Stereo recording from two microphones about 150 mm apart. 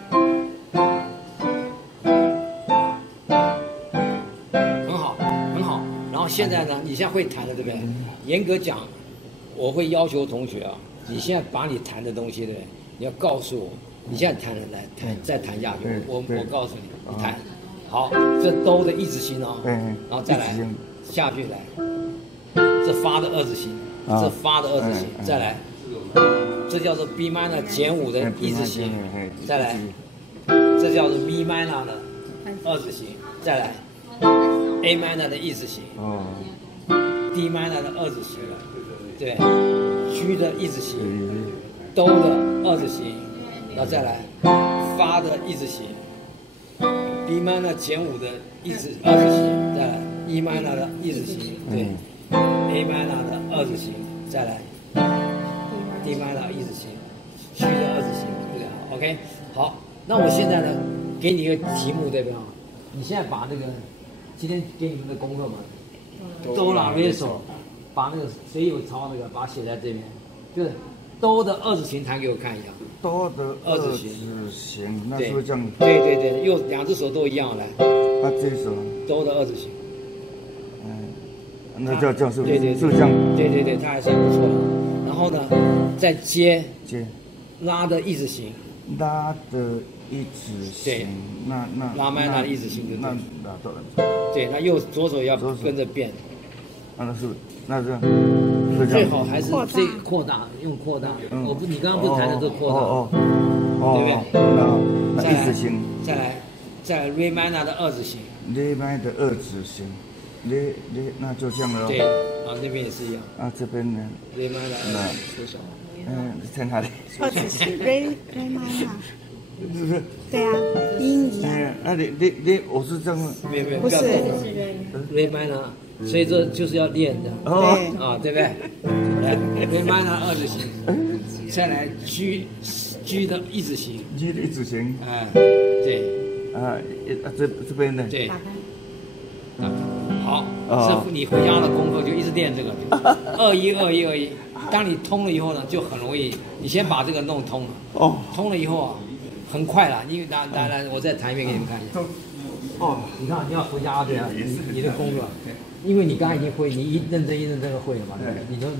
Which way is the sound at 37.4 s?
55° right (ahead or behind).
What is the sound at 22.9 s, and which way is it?
Speech, 50° right (ahead or behind).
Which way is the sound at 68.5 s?
35° right (ahead or behind).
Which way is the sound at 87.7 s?
65° right (ahead or behind).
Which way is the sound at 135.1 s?
45° right (ahead or behind).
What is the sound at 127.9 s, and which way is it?
A man's voice, 90° right.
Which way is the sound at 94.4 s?
55° right (ahead or behind).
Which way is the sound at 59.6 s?
55° right (ahead or behind).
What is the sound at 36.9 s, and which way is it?
Music, 35° right (ahead or behind).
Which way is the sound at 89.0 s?
35° left (ahead or behind).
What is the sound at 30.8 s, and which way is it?
Speech, 50° right (ahead or behind).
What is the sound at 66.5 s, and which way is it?
Speech, 65° right (ahead or behind).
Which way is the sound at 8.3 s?
50° right (ahead or behind).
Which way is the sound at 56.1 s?
55° right (ahead or behind).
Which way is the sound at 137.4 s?
5° right (ahead or behind).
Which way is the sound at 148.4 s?
55° right (ahead or behind).